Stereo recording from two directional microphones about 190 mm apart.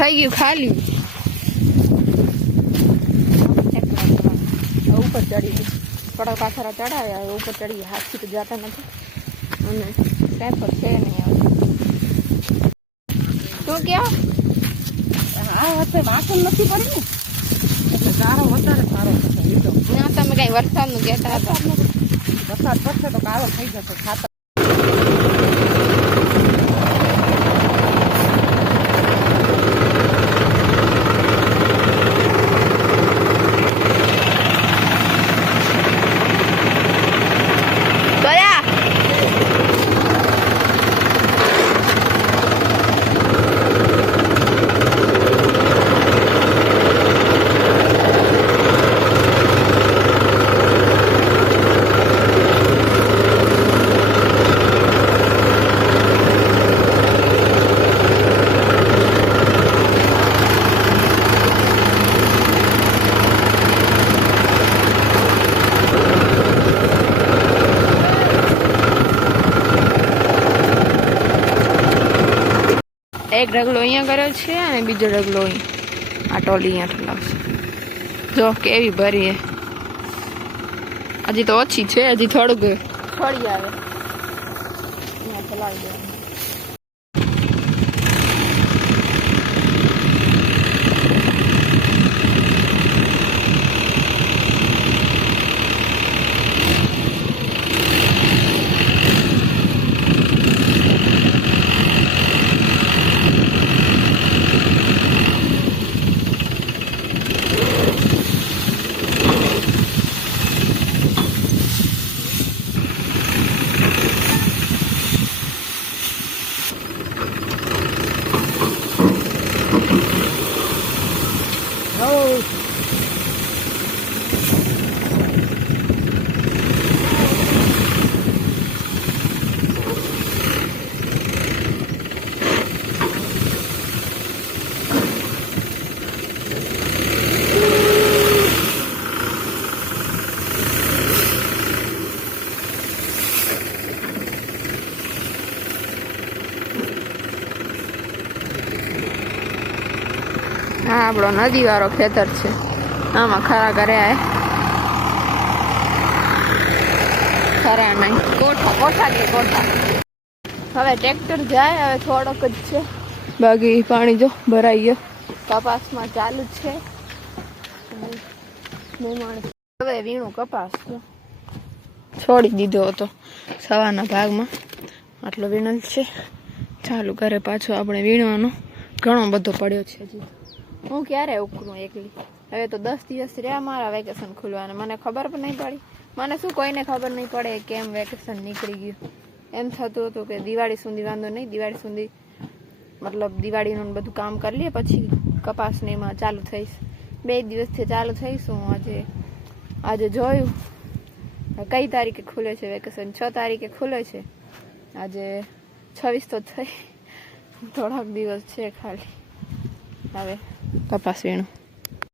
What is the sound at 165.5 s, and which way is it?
A woman's voice, 10° right (ahead or behind).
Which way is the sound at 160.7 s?
10° right (ahead or behind).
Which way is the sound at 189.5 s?
15° right (ahead or behind).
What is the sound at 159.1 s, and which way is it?
Speech, 55° right (ahead or behind).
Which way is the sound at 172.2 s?
10° right (ahead or behind).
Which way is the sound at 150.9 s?
5° right (ahead or behind).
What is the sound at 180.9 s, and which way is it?
A woman's voice, 5° right (ahead or behind).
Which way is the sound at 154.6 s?
25° right (ahead or behind).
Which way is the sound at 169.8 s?
Centre (ahead or behind).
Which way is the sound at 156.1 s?
65° right (ahead or behind).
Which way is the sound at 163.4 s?
Centre (ahead or behind).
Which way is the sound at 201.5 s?
10° right (ahead or behind).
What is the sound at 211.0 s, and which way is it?
Speech, centre (ahead or behind).